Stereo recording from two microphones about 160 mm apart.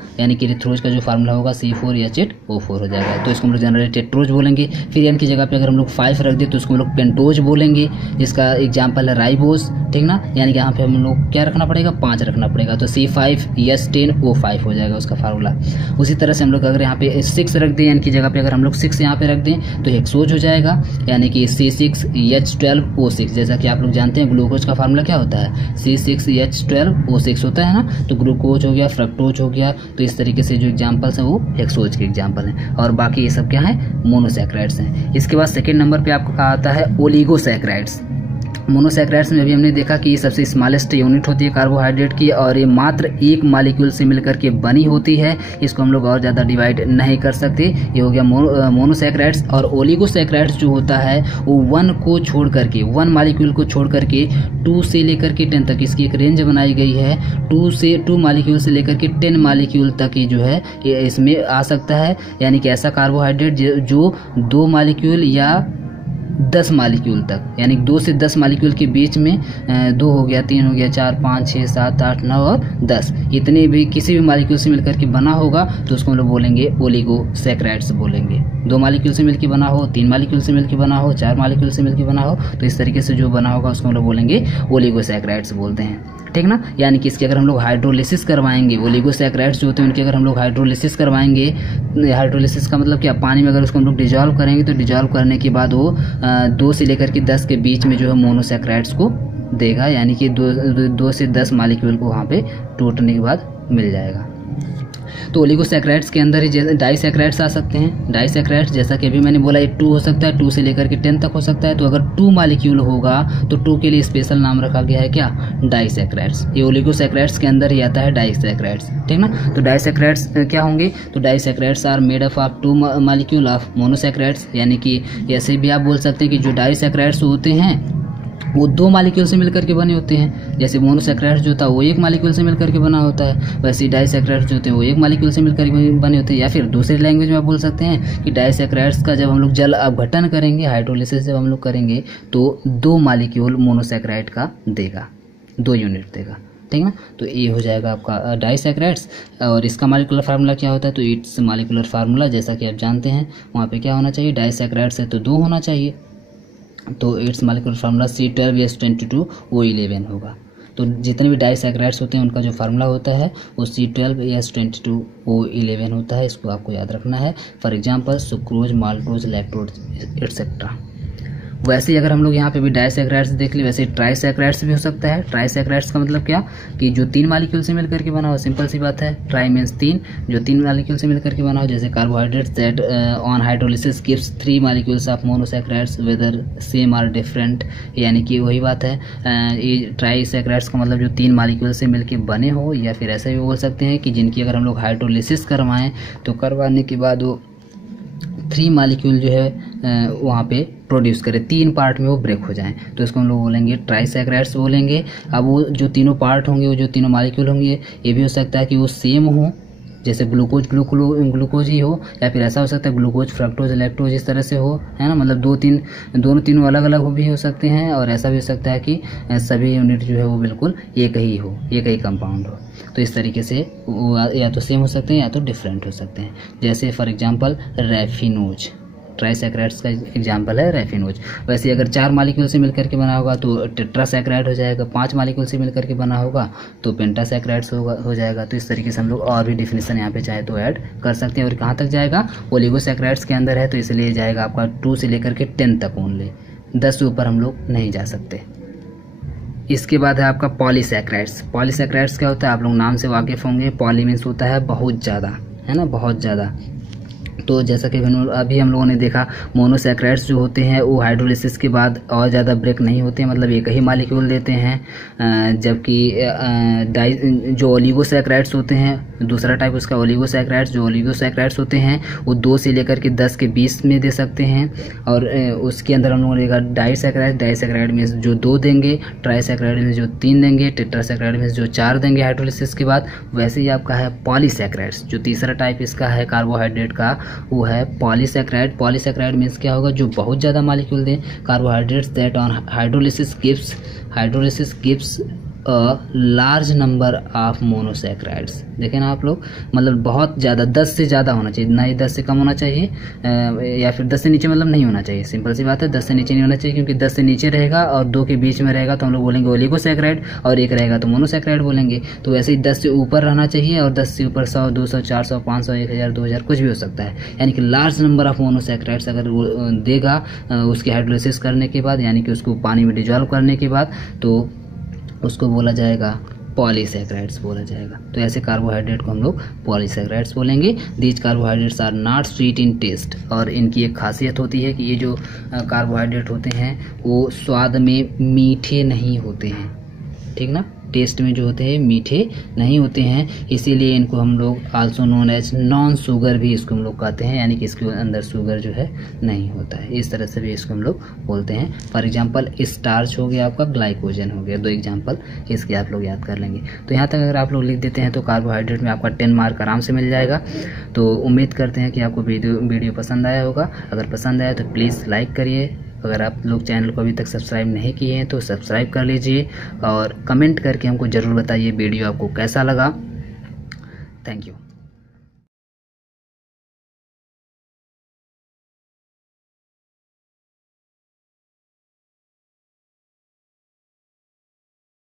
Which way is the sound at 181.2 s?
30° right (ahead or behind).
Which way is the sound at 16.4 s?
35° right (ahead or behind).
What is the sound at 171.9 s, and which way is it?
Speech, 20° right (ahead or behind).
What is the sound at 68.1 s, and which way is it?
Speech, 25° right (ahead or behind).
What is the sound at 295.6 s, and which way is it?
A man's voice, 30° right (ahead or behind).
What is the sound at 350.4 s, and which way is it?
Speech, 10° right (ahead or behind).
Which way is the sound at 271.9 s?
10° right (ahead or behind).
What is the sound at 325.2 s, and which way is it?
Speech, 30° right (ahead or behind).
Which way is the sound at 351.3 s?
25° right (ahead or behind).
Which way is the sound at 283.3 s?
15° right (ahead or behind).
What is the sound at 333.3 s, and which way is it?
Speech, 15° right (ahead or behind).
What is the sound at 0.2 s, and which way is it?
Speech, 30° right (ahead or behind).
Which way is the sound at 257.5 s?
30° right (ahead or behind).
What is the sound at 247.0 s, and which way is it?
Speech, 20° right (ahead or behind).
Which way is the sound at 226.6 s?
30° right (ahead or behind).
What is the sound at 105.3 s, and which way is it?
A man's voice, 30° right (ahead or behind).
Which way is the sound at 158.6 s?
35° right (ahead or behind).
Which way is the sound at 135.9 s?
25° right (ahead or behind).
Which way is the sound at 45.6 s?
15° right (ahead or behind).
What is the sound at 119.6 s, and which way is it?
A man's voice, 15° right (ahead or behind).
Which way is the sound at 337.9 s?
Centre (ahead or behind).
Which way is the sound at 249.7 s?
5° right (ahead or behind).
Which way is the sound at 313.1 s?
25° right (ahead or behind).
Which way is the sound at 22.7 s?
30° right (ahead or behind).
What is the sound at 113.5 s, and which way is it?
A man's voice, 30° right (ahead or behind).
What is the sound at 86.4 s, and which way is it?
Speech, 20° right (ahead or behind).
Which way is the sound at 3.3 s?
30° right (ahead or behind).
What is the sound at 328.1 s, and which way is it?
A man's voice, 25° right (ahead or behind).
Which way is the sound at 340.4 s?
30° right (ahead or behind).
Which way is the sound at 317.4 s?
30° right (ahead or behind).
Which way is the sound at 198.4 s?
35° right (ahead or behind).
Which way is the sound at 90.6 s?
30° right (ahead or behind).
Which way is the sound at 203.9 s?
25° right (ahead or behind).